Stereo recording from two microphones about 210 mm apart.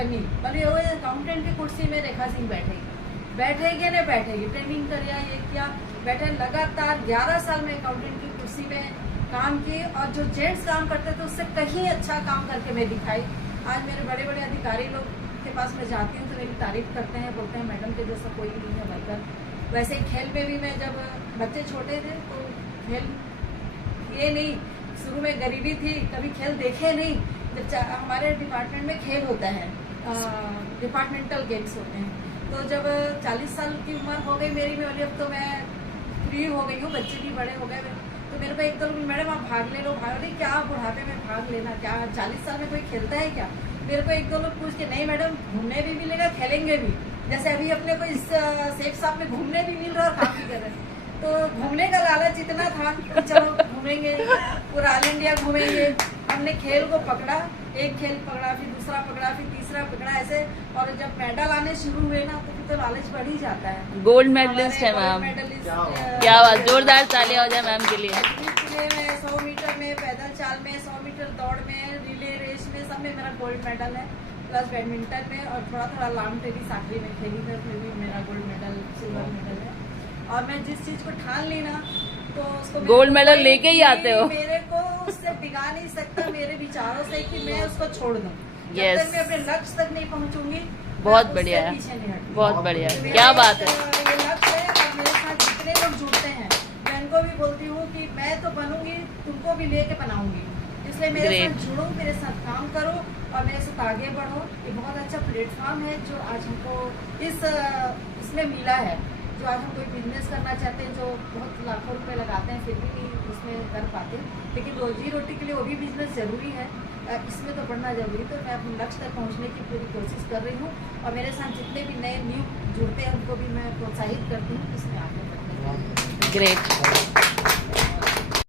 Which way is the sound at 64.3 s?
5° right (ahead or behind).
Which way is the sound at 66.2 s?
5° right (ahead or behind).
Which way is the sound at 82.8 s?
10° right (ahead or behind).